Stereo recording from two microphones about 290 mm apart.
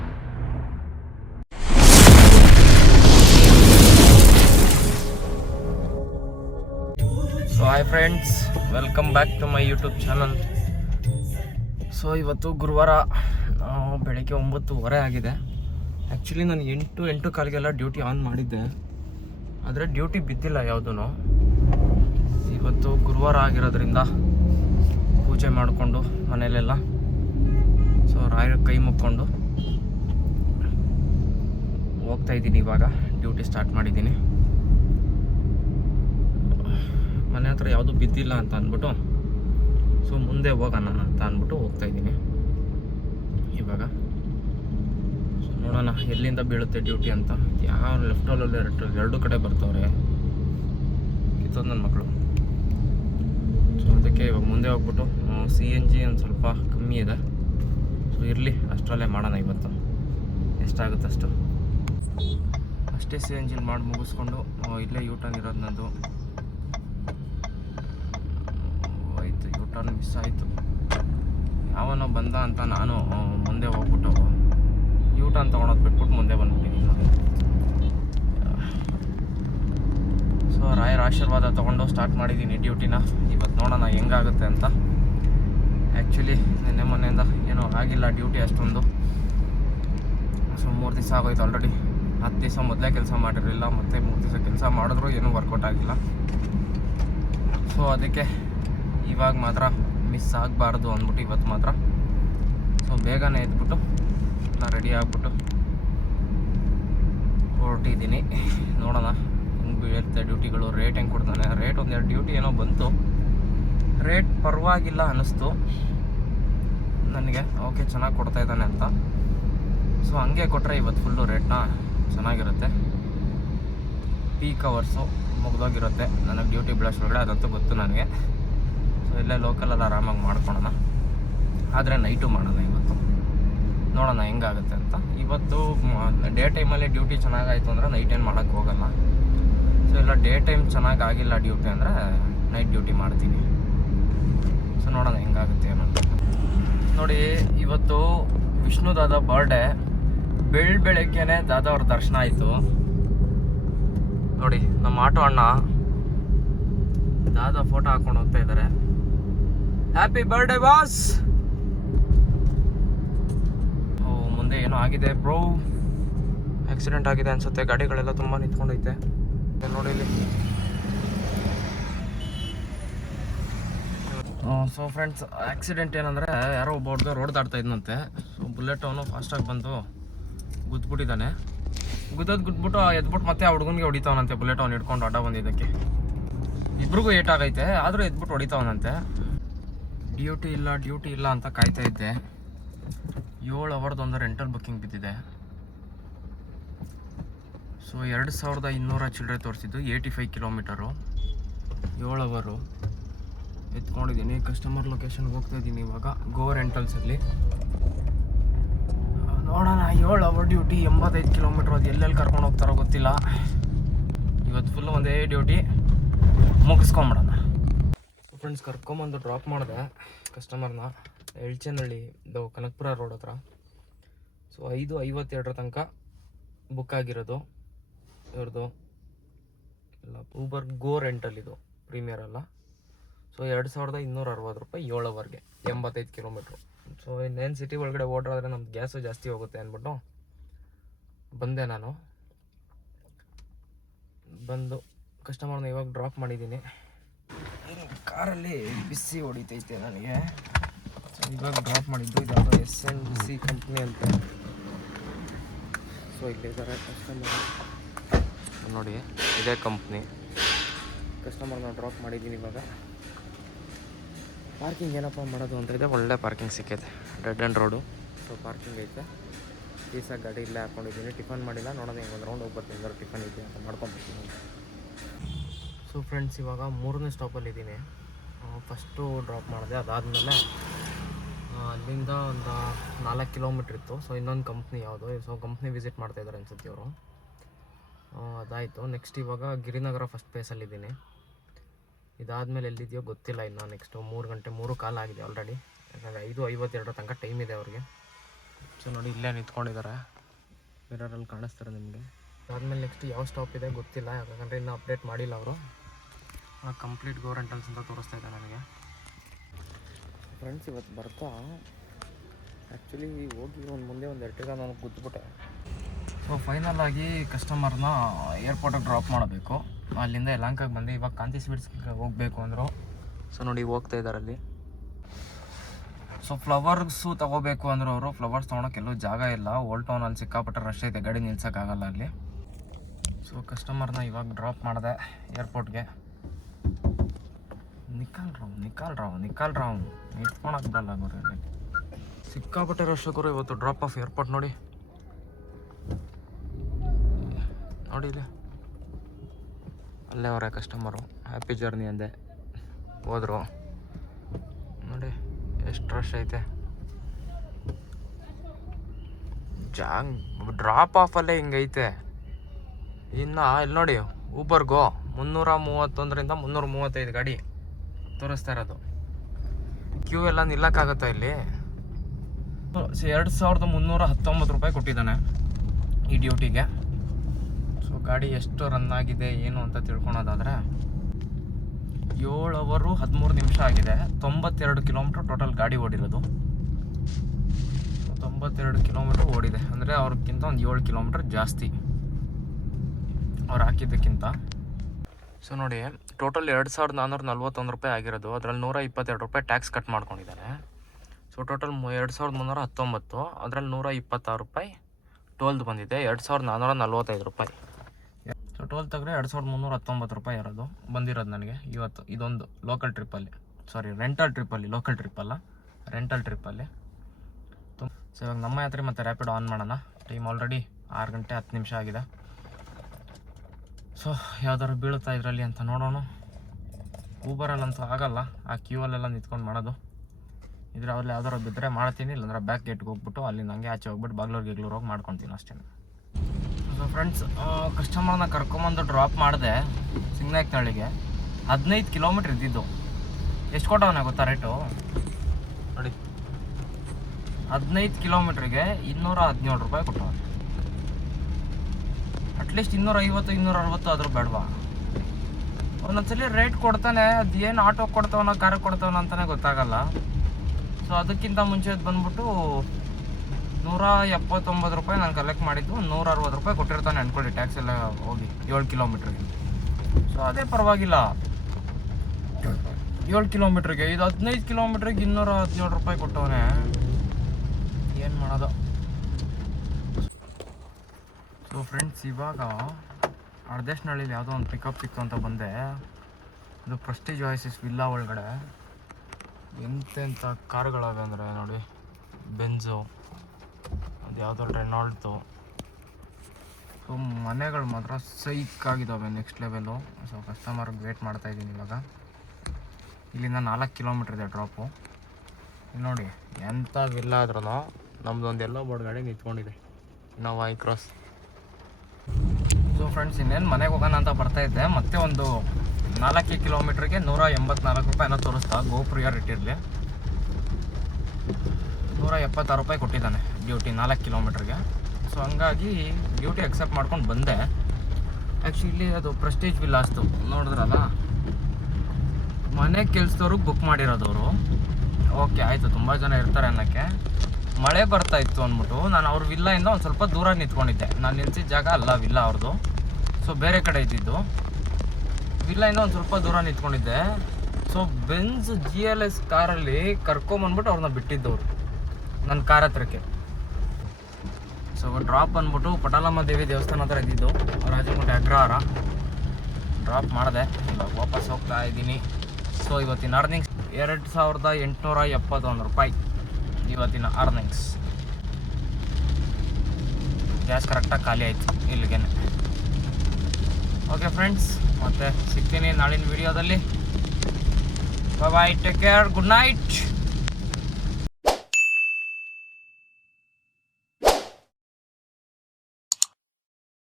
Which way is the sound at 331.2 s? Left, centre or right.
Centre.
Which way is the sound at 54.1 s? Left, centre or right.
Centre.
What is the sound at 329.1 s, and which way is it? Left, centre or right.
Speech, centre.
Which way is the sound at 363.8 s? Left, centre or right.
Centre.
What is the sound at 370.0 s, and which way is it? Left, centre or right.
Speech, centre.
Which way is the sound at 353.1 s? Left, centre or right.
Centre.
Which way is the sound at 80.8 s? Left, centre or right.
Centre.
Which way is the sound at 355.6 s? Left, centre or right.
Centre.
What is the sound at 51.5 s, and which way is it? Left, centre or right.
Speech, centre.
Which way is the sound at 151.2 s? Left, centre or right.
Centre.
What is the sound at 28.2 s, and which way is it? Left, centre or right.
Speech, centre.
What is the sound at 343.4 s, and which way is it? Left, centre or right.
Speech, centre.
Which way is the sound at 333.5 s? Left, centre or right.
Centre.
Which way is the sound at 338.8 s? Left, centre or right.
Centre.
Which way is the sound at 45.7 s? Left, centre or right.
Centre.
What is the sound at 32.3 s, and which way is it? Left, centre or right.
Speech, centre.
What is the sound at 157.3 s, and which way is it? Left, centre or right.
Speech, centre.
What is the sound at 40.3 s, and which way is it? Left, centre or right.
Speech, centre.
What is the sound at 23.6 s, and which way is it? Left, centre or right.
Speech, centre.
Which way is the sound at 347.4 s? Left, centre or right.
Centre.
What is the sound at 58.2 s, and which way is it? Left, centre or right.
Speech, centre.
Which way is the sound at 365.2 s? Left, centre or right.
Centre.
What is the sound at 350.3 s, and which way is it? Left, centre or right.
Speech, centre.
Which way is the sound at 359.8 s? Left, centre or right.
Centre.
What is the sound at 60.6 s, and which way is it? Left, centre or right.
Speech, centre.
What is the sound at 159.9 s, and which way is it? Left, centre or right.
Speech, centre.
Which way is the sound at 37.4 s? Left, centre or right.
Centre.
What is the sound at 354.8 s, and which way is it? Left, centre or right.
Vehicle, centre.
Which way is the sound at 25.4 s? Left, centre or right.
Centre.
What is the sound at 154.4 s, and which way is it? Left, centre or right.
Speech, centre.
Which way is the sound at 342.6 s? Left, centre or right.
Left.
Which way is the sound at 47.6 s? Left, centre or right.
Centre.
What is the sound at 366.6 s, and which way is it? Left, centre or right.
Speech, centre.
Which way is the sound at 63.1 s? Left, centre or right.
Centre.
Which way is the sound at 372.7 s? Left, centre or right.
Centre.